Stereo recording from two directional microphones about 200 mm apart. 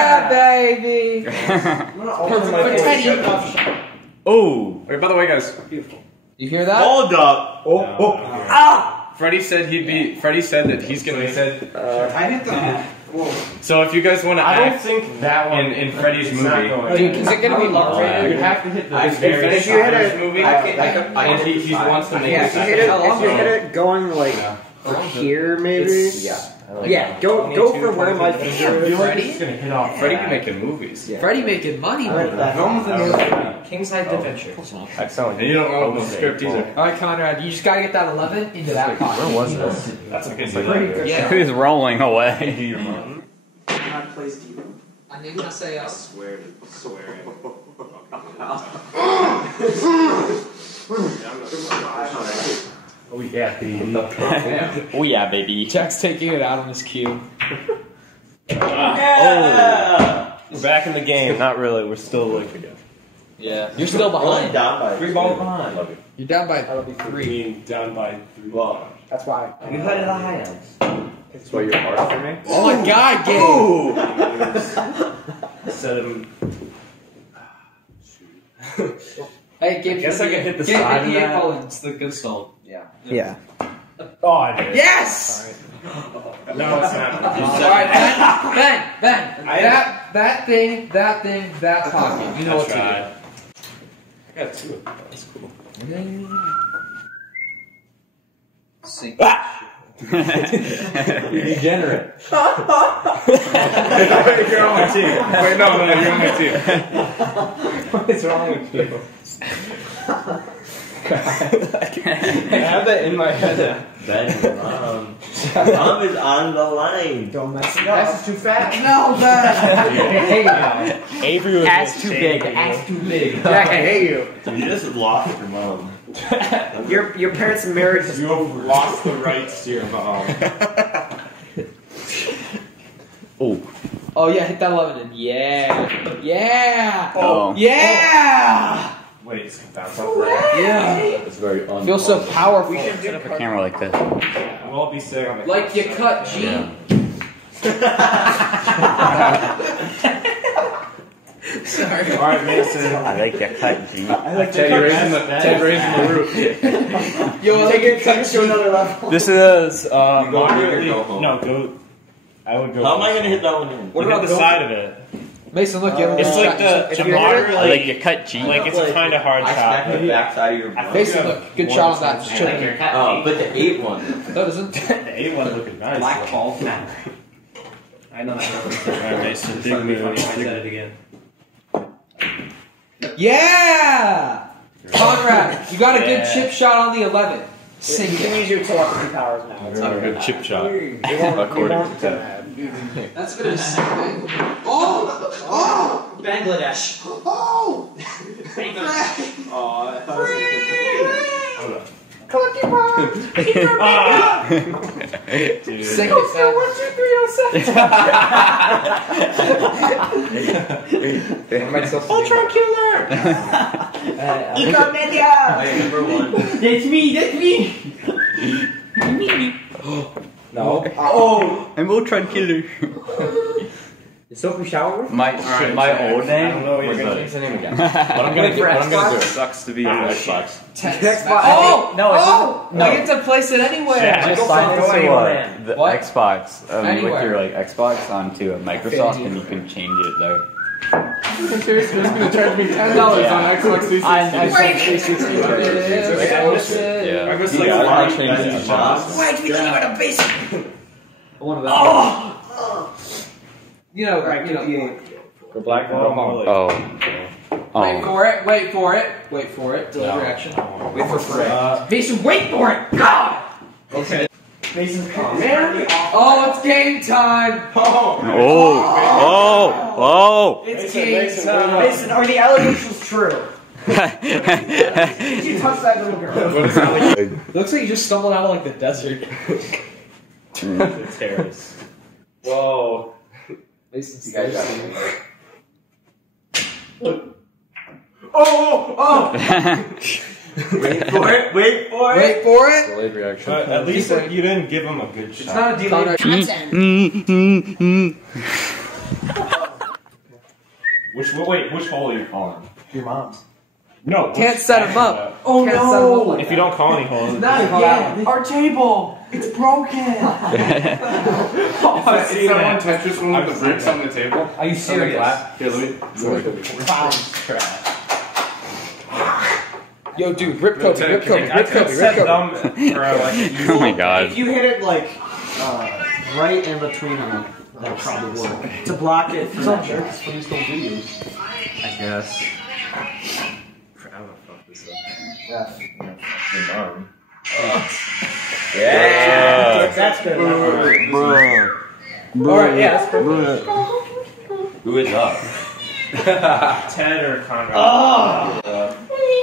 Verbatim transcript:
Yeah, baby. Oh. Wait, by the way, guys. Beautiful. You hear that? Hold up. Oh, no. oh. Ah! Freddie said he'd be. Freddie said that he's gonna. He said. Uh, I hit the. So if you guys want to I act don't think that one in, in Freddie's movie, dude, is it gonna be R-rated? You have to hit the. If, if you hit a movie, I can, I can, I can, and he, he wants to make. Yeah, if you hit it, if you hit it going like yeah. here, maybe. It's, yeah. Like yeah, go go for where my finger is. Freddie's gonna hit off. Freddie be making movies. Yeah. Freddie making money. Films and Kingside Adventure. Excellent. And you don't know the script either. All right, Conrad, you just gotta get that eleven into that pocket. Where was this? That's a good idea. Yeah. Who's rolling away? I placed you. I need to say I swear to swear it. Oh yeah, baby. Oh yeah, baby. Jack's taking it out on his cue. Yeah! Oh. We're back in the game. Not really. We're still like again. Yeah. You're still behind. You're down by three balls behind. Love you. You're down by three. Down by three. Well, that's why. You heard of the Highlands. That's why you're hard for me. Oh my God, Gabe! Set him. Hey, Gabe. I guess I can hit the Gabe, side of that. Oh, it's the good stall. Yeah. Yeah. Oh, I did. Yes! Right. No, it's not. Alright, Ben, Ben, Ben. That, that thing, that thing, that pocket. You know what to do. I got two. That's cool. Sink. Ah! You're degenerate. Wait, you're on my team. Wait, no, no, you're on my team. What is wrong with you? I have that in my head. Ben, Mom. Mom is on the line. Don't mess it up. Ass is too fat. No, Ben. I hate you. Avery was ass too big. Ass too big. Jack, I hate you. You just lost your mom. your your parents' marriage is. You have lost the rights to your mom. Oh. Oh yeah, hit that eleven and yeah, yeah, oh yeah. Wait, it's bounce off the rack. Yeah. It's very un- feels so powerful. We should set up a camera like this. Yeah, we'll all be sick on it. Like you cut, G. Yeah. Sorry. All right, Mason. I like your cut, G. I like Ted raising the Ted raising the roof. Yo, take your cut to another level. This is uh. Go go home. No, go. I would go. How am I gonna hit that one in? What about the side of it? Mason, look, you have uh, it's like the, the moderate, like, like you cut G. Like it's a kind of hard I shot. I the back side of your body. Mason, look, good shot on that. Just like your cut oh, but the eight one. That isn't. The eight one looking nice. Black ball. I know that. Alright, Mason, big move. I said it again. Yeah! Conrad, you got a good yeah. chip shot on the eleven. Sink you can use your telepathy powers now. It's not a good chip shot. According to that. That's a bit of a sick thing. Oh! Oh! Bangladesh. Oh! Bangladesh. Oh, I thought it was collect your power! Keep your power! Sing it, man. one, two, three, oh, seven. Ultra Killer! Ecomedia! Number one. That's me, that's me! No. Oh! I'm Ultra Killer. The soap you shower with? My, right, my old name? I don't know what you're going to change the name again. What I'm going to do, what I'm going to do. It sucks to be oh, an Xbox. Xbox. Oh! No, it's oh, no. I get to place it anywhere. Yeah, just sign into uh, the what? Xbox um, with your like Xbox onto a Microsoft and you can change it there. Seriously, it's going to charge me ten dollars yeah. on Xbox three sixty. On Xbox three sixty. Yeah. I was like, why change it? Why do we leave it a basic? One of them. Oh! You know, right, you know. For black ball. Oh. oh. Wait for it, wait for it, wait for it. Deliver no. action. Wait for Frank. Uh, Mason, wait for it! God! Okay. Mason's calm. Oh, it's game time! Oh! Oh! Oh! Oh! It's Mason, game Mason, time! Mason, are the allegations true? Did you touch that little girl? It looks like you just stumbled out of like the desert. The terrace. Whoa. Mason's you guys got Oh! Oh! Wait for it! Wait for it! Wait for it! Delayed reaction. Uh, at least like, you didn't give him a good shot. It's not a delayed reaction. Which wait? Which hole are you calling? Your mom's. No. Can't set him up. Oh Can't no! Set him up like if that. You don't call any holes, not again. Our table. It's broken! oh, it's that one Tetris one with the bricks on the table? Are you serious? Here, let me... Found trash. Yo, dude, rip Kobe, rip Kobe, rip Kobe, rip Kobe. Oh my god. If you hit it, like, uh, right in between them, that'll probably work. To block it from that jerk. It's for these little videos. I guess. I'm gonna fuck this up. Yeah. Your arm. Yeah! yeah. That's good. Alright, yeah, that's perfect. Who is up? Ted or Conrad? Oh! Uh,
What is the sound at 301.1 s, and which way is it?
Speech, 20° left (ahead or behind).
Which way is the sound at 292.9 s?
15° left (ahead or behind).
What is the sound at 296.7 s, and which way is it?
Speech, centre (ahead or behind).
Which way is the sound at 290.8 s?
Centre (ahead or behind).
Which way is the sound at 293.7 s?
40° left (ahead or behind).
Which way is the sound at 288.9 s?
Centre (ahead or behind).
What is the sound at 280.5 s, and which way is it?
Speech, 10° left (ahead or behind).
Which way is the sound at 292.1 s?
50° left (ahead or behind).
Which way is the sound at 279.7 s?
30° left (ahead or behind).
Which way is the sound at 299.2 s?
10° right (ahead or behind).